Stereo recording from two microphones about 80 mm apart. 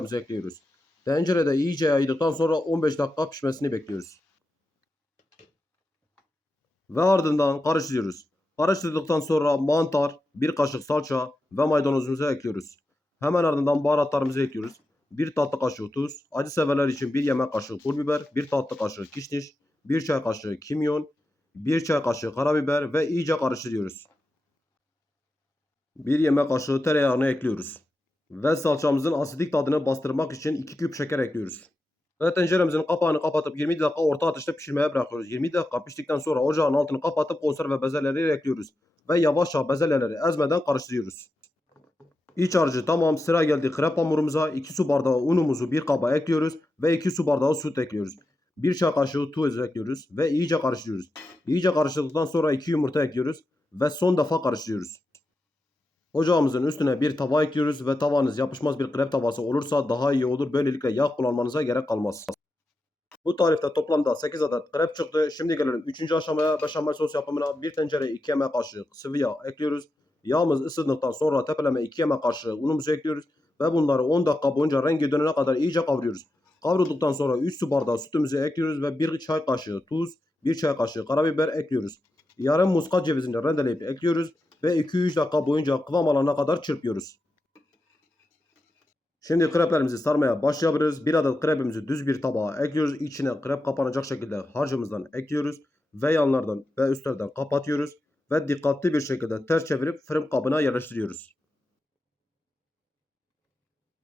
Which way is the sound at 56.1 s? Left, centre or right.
Left.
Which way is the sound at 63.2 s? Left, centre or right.
Left.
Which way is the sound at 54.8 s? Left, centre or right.
Left.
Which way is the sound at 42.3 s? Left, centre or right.
Left.